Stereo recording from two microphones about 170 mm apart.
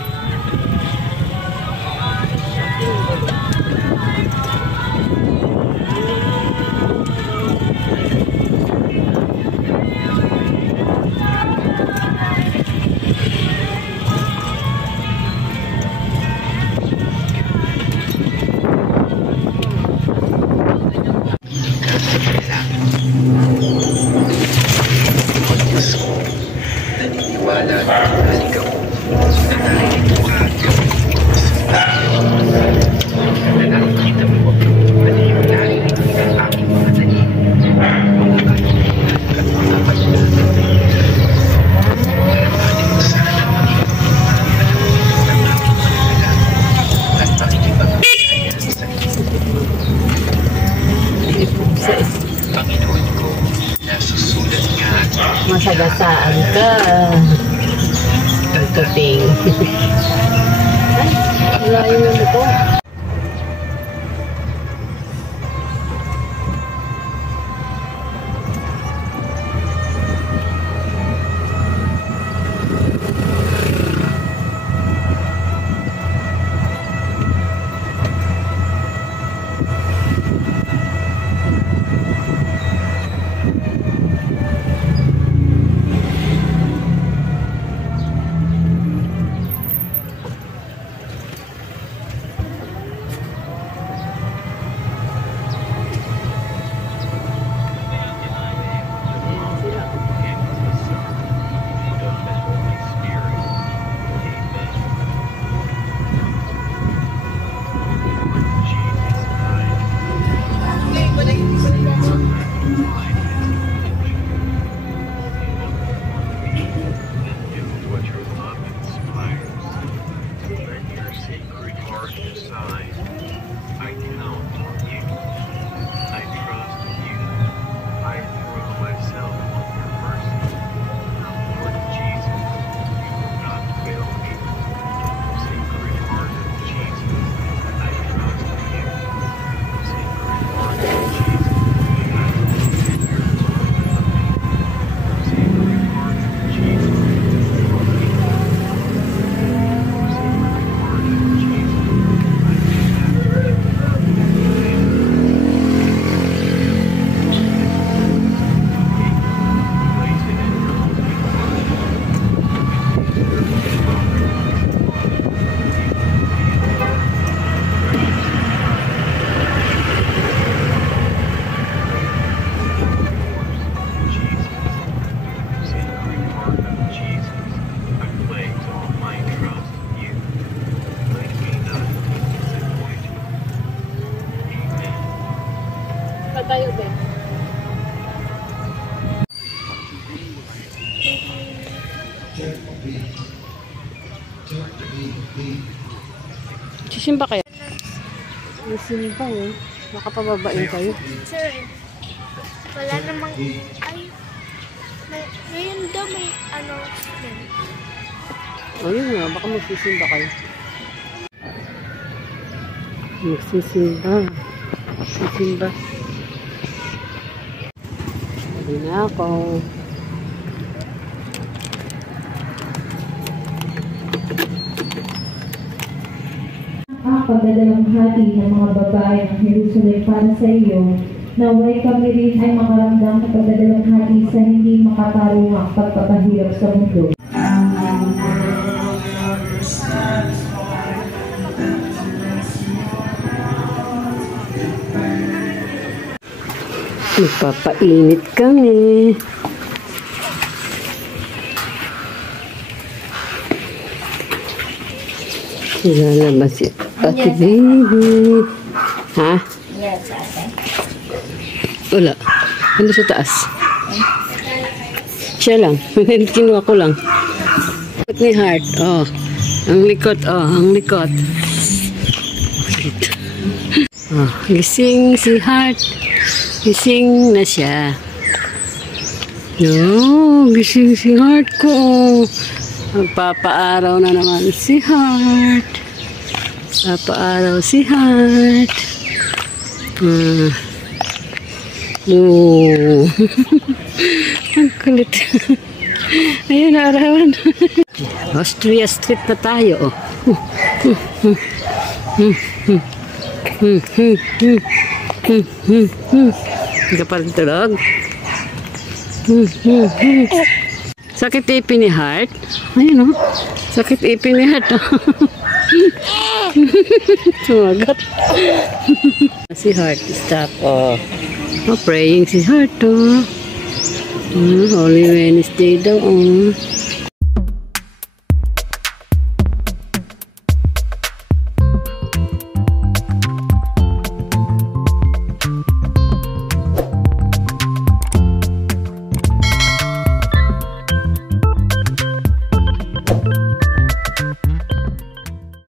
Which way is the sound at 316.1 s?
Centre (ahead or behind).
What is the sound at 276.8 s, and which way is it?
Speech, centre (ahead or behind).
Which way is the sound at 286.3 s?
10° left (ahead or behind).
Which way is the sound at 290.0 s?
5° left (ahead or behind).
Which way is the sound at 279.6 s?
5° left (ahead or behind).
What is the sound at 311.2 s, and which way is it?
Speech, 10° left (ahead or behind).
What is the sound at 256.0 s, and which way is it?
Speech, centre (ahead or behind).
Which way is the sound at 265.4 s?
5° right (ahead or behind).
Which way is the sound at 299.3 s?
20° left (ahead or behind).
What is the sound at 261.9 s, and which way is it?
Speech, 5° left (ahead or behind).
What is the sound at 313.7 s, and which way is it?
Speech, centre (ahead or behind).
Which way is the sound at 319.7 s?
10° left (ahead or behind).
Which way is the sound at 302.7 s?
10° left (ahead or behind).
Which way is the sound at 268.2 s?
Centre (ahead or behind).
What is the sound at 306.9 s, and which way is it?
Speech, 10° left (ahead or behind).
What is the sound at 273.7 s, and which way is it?
Speech, 5° left (ahead or behind).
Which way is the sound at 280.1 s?
5° right (ahead or behind).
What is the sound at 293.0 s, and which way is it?
Speech, centre (ahead or behind).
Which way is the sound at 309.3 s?
20° left (ahead or behind).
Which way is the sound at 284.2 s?
30° left (ahead or behind).